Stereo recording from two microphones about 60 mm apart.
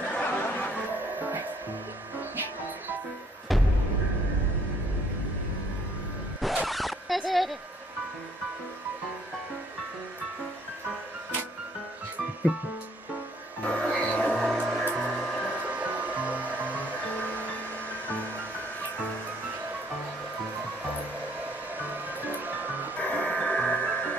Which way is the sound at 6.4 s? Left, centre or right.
Centre.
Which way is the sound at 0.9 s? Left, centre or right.
Right.